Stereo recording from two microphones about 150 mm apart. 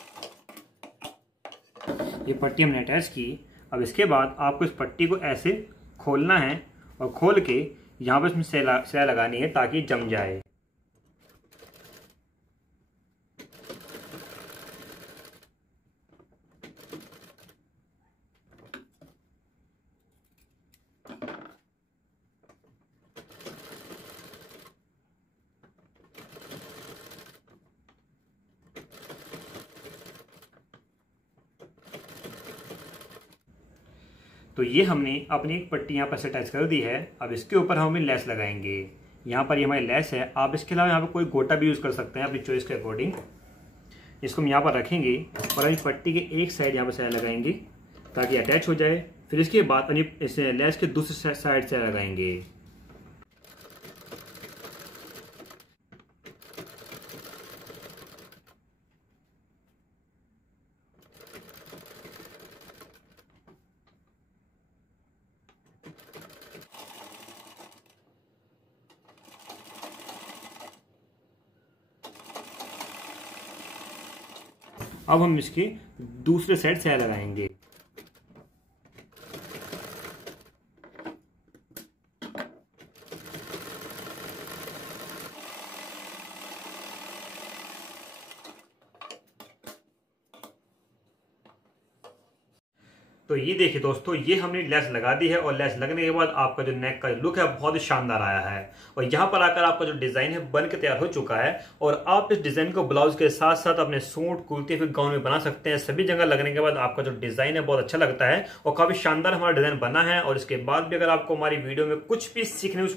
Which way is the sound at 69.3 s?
Centre (ahead or behind).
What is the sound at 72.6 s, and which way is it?
Engine, centre (ahead or behind).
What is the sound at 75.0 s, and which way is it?
Speech, 40° left (ahead or behind).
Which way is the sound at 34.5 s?
10° left (ahead or behind).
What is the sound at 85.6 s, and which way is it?
Engine, 5° right (ahead or behind).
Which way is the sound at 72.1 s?
10° left (ahead or behind).